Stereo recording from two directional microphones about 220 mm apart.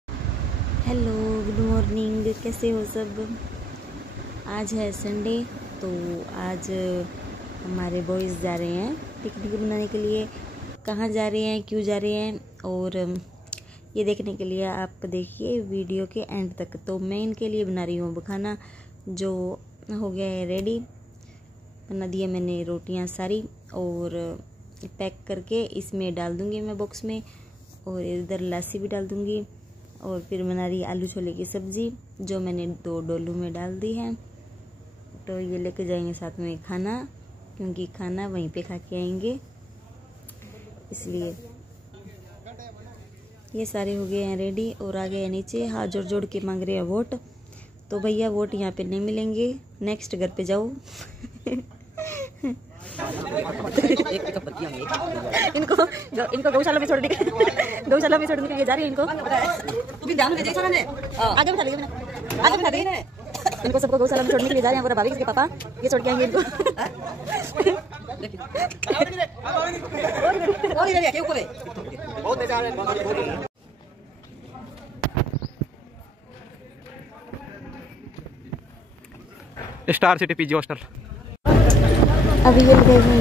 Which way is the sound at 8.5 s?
10° left (ahead or behind).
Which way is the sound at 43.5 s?
5° left (ahead or behind).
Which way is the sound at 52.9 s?
5° right (ahead or behind).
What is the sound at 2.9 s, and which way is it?
A woman's voice, 5° left (ahead or behind).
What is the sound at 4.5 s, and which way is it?
Speech, 5° left (ahead or behind).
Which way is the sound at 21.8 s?
5° left (ahead or behind).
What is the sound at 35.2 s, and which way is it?
A woman's voice, 10° left (ahead or behind).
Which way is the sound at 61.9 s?
Centre (ahead or behind).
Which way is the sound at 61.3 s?
20° right (ahead or behind).